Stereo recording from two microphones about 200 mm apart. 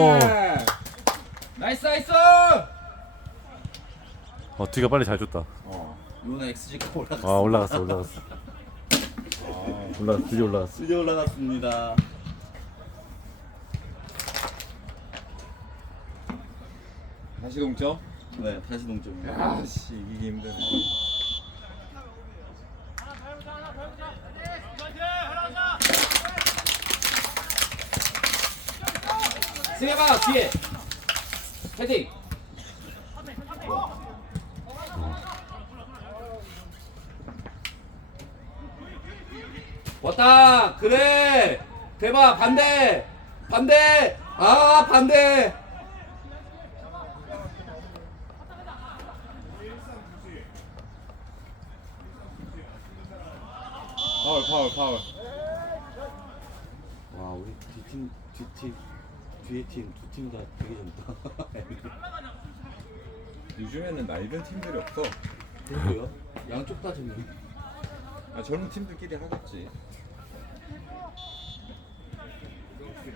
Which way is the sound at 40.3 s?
45° left (ahead or behind).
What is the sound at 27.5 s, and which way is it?
Typing, 55° right (ahead or behind).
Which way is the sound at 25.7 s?
55° right (ahead or behind).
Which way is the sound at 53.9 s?
5° right (ahead or behind).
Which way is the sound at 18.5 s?
50° left (ahead or behind).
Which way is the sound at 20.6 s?
5° right (ahead or behind).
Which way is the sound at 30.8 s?
55° right (ahead or behind).